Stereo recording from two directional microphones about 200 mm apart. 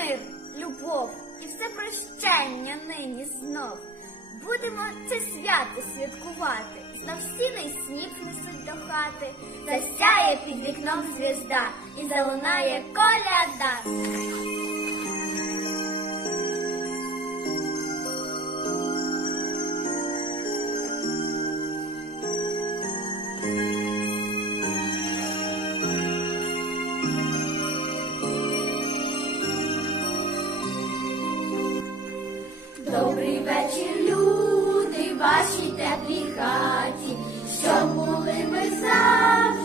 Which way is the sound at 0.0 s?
10° left (ahead or behind).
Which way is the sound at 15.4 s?
25° left (ahead or behind).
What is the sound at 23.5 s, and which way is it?
Jingle bell, 25° left (ahead or behind).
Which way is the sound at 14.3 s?
25° left (ahead or behind).